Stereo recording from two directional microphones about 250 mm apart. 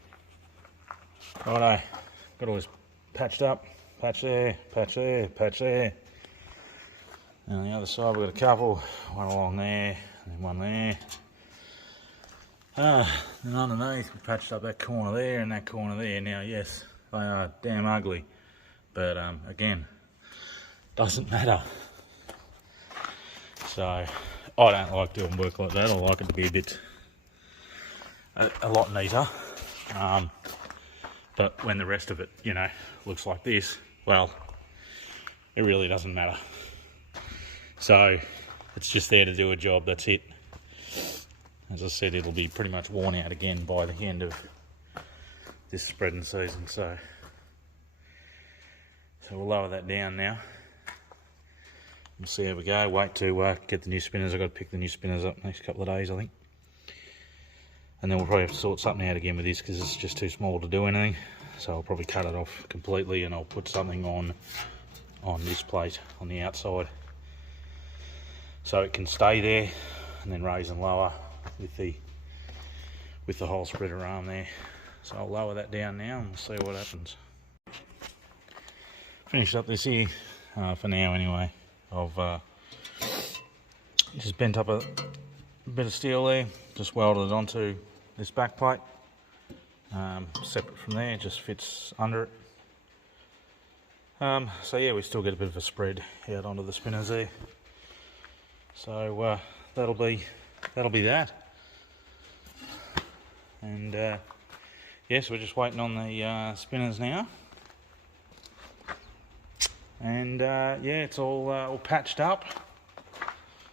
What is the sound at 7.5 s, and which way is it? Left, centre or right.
Speech, right.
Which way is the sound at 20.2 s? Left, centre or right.
Centre.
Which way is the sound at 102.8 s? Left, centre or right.
Centre.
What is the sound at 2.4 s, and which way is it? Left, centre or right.
Speech, centre.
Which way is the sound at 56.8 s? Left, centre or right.
Right.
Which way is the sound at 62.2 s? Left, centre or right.
Right.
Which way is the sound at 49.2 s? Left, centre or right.
Centre.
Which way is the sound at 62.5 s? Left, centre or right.
Centre.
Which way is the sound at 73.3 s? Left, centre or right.
Centre.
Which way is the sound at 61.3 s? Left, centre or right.
Right.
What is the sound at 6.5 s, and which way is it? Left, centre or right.
Walk, centre.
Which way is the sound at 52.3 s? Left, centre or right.
Centre.